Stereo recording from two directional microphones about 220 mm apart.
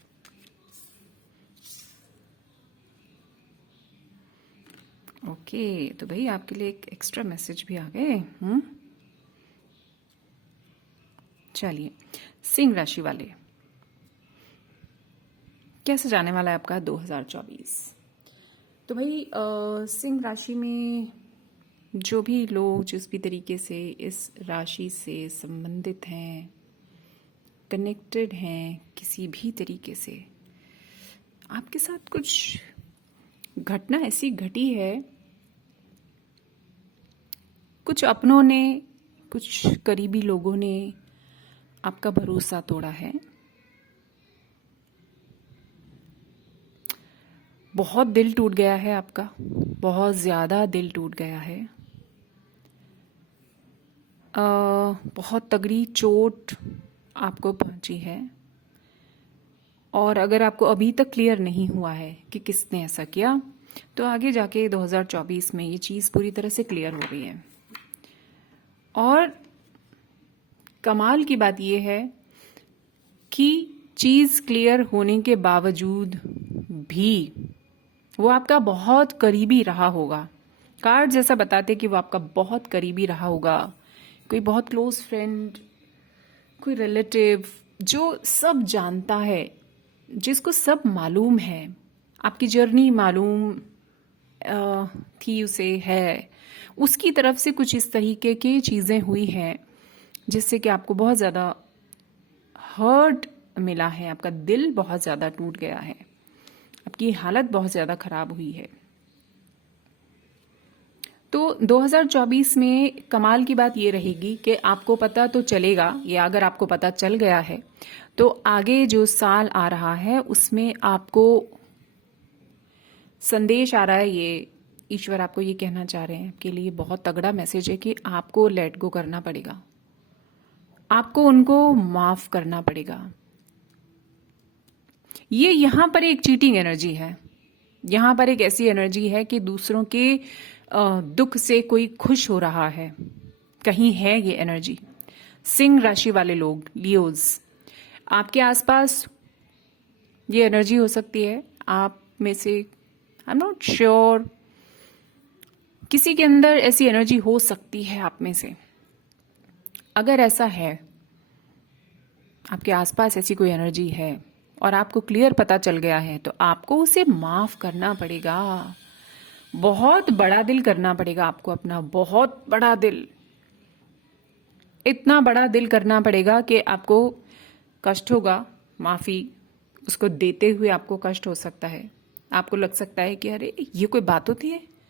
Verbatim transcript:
Okay, तो भाई आपके लिए एक एक्स्ट्रा मैसेज भी आ गए। हम्म चलिए, सिंह राशि वाले, कैसे जाने वाला है आपका दो हज़ार चौबीस? तो भाई सिंह राशि में जो भी लोग जिस भी तरीके से इस राशि से संबंधित हैं, कनेक्टेड हैं किसी भी तरीके से, आपके साथ कुछ घटना ऐसी घटी है, कुछ अपनों ने, कुछ करीबी लोगों ने आपका भरोसा तोड़ा है। बहुत दिल टूट गया है आपका, बहुत ज्यादा दिल टूट गया है। आ, बहुत तगड़ी चोट आपको पहुंची है। और अगर आपको अभी तक क्लियर नहीं हुआ है कि किसने ऐसा किया, तो आगे जाके दो हज़ार चौबीस में ये चीज पूरी तरह से क्लियर हो गई है। और कमाल की बात यह है कि चीज क्लियर होने के बावजूद भी वो आपका बहुत करीबी रहा होगा। कार्ड जैसा बताते कि वो आपका बहुत करीबी रहा होगा, कोई बहुत क्लोज फ्रेंड, कोई रिलेटिव जो सब जानता है, जिसको सब मालूम है, आपकी जर्नी मालूम थी उसे, है, उसकी तरफ से कुछ इस तरीके की चीजें हुई हैं जिससे कि आपको बहुत ज्यादा हर्ट मिला है, आपका दिल बहुत ज्यादा टूट गया है, आपकी हालत बहुत ज्यादा खराब हुई है। तो दो हज़ार चौबीस में कमाल की बात ये रहेगी कि आपको पता तो चलेगा, या अगर आपको पता चल गया है तो आगे जो साल आ रहा है उसमें आपको संदेश आ रहा है, ये ईश्वर आपको ये कहना चाह रहे हैं, आपके लिए बहुत तगड़ा मैसेज है कि आपको लेट गो करना पड़ेगा, आपको उनको माफ करना पड़ेगा। ये यहां पर एक चीटिंग एनर्जी है, यहां पर एक ऐसी एनर्जी है कि दूसरों के दुख से कोई खुश हो रहा है, कहीं है ये एनर्जी। सिंह राशि वाले लोग, लियोज, आपके आसपास ये एनर्जी हो सकती है। आप में से आई एम नॉट श्योर किसी के अंदर ऐसी एनर्जी हो सकती है आप में से। अगर ऐसा है, आपके आसपास ऐसी कोई एनर्जी है और आपको क्लियर पता चल गया है, तो आपको उसे माफ करना पड़ेगा। बहुत बड़ा दिल करना पड़ेगा आपको अपना, बहुत बड़ा दिल, इतना बड़ा दिल करना पड़ेगा कि आपको कष्ट होगा, माफी उसको देते हुए आपको कष्ट हो सकता है। आपको लग सकता है कि अरे ये कोई बात होती है,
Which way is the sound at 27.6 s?
35° right (ahead or behind).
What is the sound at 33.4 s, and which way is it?
A woman's voice, 45° right (ahead or behind).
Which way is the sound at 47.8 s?
50° right (ahead or behind).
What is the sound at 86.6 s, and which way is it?
A woman's voice, 50° right (ahead or behind).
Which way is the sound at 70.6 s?
40° right (ahead or behind).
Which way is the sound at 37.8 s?
50° right (ahead or behind).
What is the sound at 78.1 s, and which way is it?
A woman's voice, 50° right (ahead or behind).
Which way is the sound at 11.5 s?
50° right (ahead or behind).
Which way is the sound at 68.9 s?
45° right (ahead or behind).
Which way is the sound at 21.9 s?
50° right (ahead or behind).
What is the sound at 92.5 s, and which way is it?
Speech, 50° right (ahead or behind).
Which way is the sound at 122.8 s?
35° right (ahead or behind).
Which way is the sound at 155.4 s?
45° right (ahead or behind).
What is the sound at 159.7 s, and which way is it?
A woman's voice, 45° right (ahead or behind).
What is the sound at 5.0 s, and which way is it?
A woman's voice, 50° right (ahead or behind).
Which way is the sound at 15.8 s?
50° right (ahead or behind).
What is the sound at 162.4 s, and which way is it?
A woman's voice, 45° right (ahead or behind).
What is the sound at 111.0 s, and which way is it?
Speech, 45° right (ahead or behind).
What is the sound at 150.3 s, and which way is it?
Speech, 50° right (ahead or behind).